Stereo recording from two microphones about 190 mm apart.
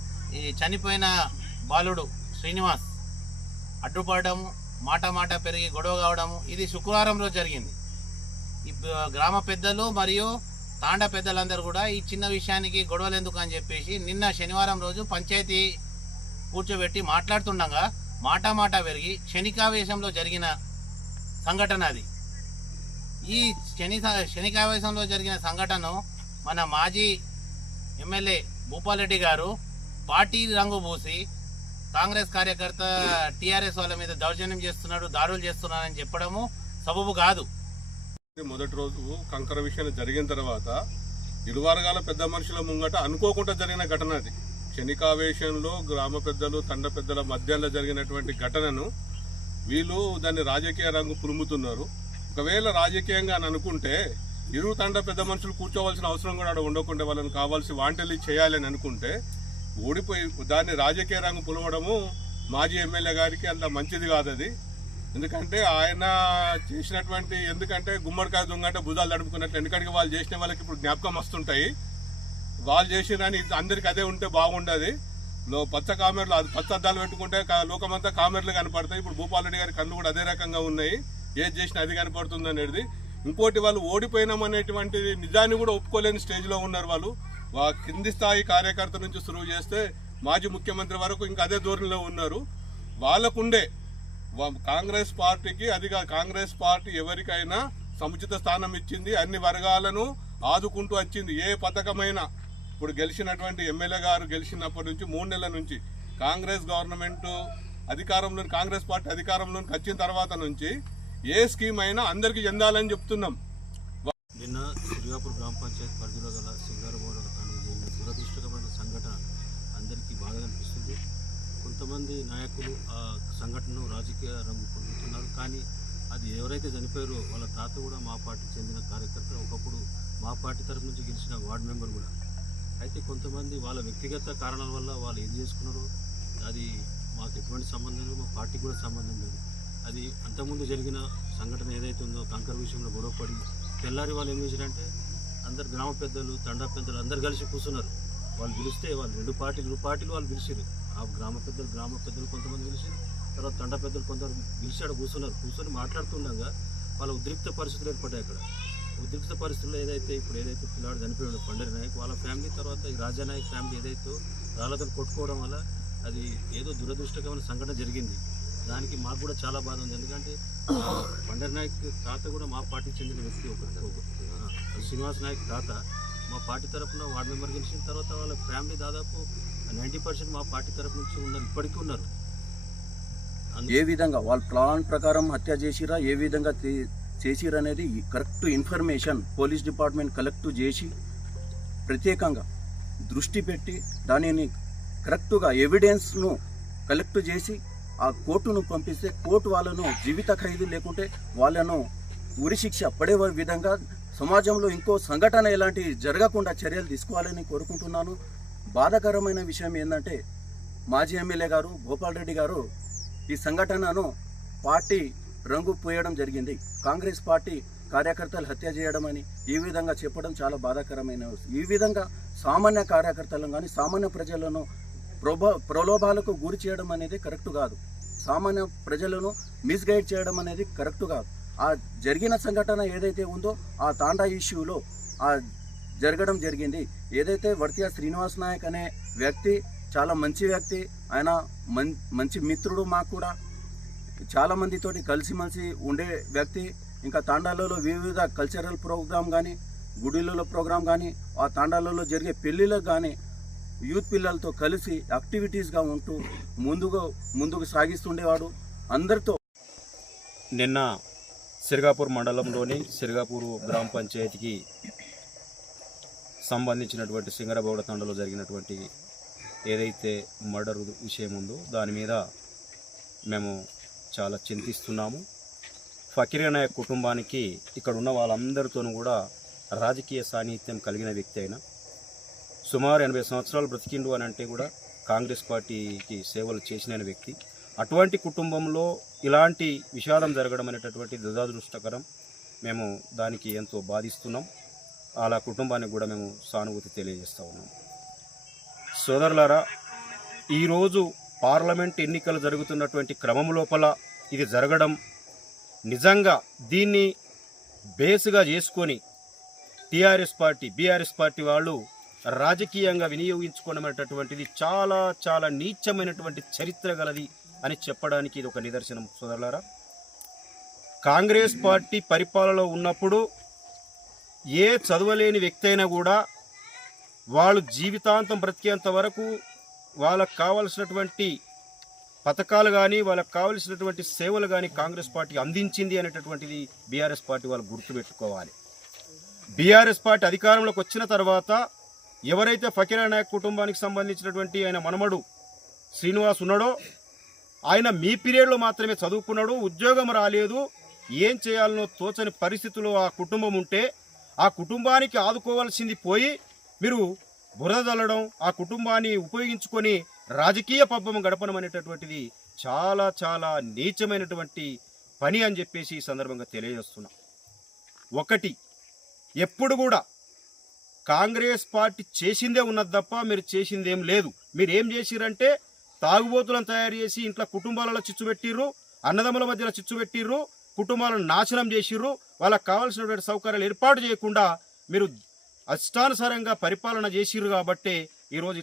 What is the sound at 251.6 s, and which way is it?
Speech, 5° left (ahead or behind).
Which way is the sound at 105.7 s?
Centre (ahead or behind).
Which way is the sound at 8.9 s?
Centre (ahead or behind).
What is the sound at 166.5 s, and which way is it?
Speech, centre (ahead or behind).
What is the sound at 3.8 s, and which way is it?
Speech, centre (ahead or behind).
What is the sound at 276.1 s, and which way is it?
Speech, centre (ahead or behind).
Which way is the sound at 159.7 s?
35° right (ahead or behind).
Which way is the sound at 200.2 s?
5° left (ahead or behind).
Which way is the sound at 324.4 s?
Centre (ahead or behind).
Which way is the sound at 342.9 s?
Centre (ahead or behind).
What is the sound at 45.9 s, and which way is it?
Speech, 5° right (ahead or behind).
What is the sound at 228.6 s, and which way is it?
A man's voice, 5° left (ahead or behind).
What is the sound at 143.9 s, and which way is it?
Speech, centre (ahead or behind).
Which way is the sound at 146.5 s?
5° right (ahead or behind).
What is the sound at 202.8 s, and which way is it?
Speech, centre (ahead or behind).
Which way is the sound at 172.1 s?
Centre (ahead or behind).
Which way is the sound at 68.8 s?
Centre (ahead or behind).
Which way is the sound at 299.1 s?
Centre (ahead or behind).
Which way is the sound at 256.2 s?
20° left (ahead or behind).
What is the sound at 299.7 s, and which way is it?
Music, 45° right (ahead or behind).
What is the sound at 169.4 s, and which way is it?
Speech, centre (ahead or behind).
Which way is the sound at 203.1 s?
10° left (ahead or behind).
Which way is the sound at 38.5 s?
Centre (ahead or behind).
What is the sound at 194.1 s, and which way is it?
Speech, centre (ahead or behind).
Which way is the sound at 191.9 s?
5° left (ahead or behind).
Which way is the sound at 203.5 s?
Centre (ahead or behind).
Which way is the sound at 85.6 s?
Centre (ahead or behind).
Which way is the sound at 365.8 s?
5° right (ahead or behind).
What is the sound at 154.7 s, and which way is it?
Speech, centre (ahead or behind).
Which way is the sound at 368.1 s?
Centre (ahead or behind).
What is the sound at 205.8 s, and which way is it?
Speech, 5° left (ahead or behind).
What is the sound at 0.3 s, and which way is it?
Speech, centre (ahead or behind).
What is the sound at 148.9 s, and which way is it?
Speech, centre (ahead or behind).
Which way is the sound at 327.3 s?
Centre (ahead or behind).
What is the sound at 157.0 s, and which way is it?
Speech, centre (ahead or behind).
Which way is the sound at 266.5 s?
Centre (ahead or behind).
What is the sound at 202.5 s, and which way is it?
Speech, 20° right (ahead or behind).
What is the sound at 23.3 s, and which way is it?
Speech, centre (ahead or behind).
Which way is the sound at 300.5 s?
Centre (ahead or behind).